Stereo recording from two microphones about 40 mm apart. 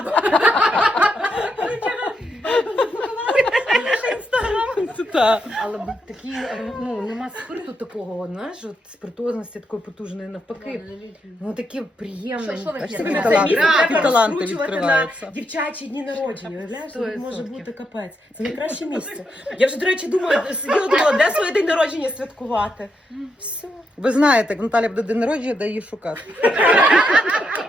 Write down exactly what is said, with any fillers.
Але такі, ну, нема спирту такого, знаєш, от спиртозності такої потужної, навпаки. Ну, таке приємне. Що, що ви п'єте? Таланти відкриваються. Дівчачі дні народження, уявляєш? Тут може бути капець. Це найкраще місце. Я вже, до речі, думала, сиділа, думала, де своє день народження святкувати. Все. Ви знаєте, як Наталя буде день народження, де її шукати.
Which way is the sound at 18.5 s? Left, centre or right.
Right.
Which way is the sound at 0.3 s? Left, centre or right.
Right.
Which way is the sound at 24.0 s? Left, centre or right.
Right.